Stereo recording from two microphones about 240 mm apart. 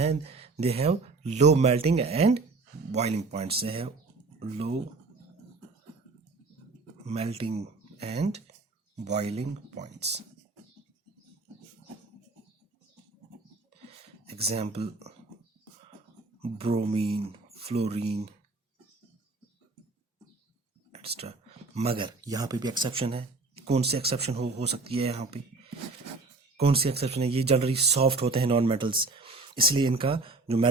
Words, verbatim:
and they have low melting and boiling points. They have low melting and boiling points. Example: bromine, fluorine, extra. मगर यहाँ पे भी exception है. कौन सी exception हो हो सकती है यहाँ पे? कौन सी एक्सेप्शन है? ये जनरली सॉफ्ट होते हैं नॉन मेटल्स, इसलिए इनका जो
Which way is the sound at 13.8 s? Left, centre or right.
Right.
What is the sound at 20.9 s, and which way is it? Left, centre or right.
Whispering, right.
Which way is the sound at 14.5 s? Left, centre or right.
Right.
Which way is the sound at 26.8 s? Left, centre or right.
Right.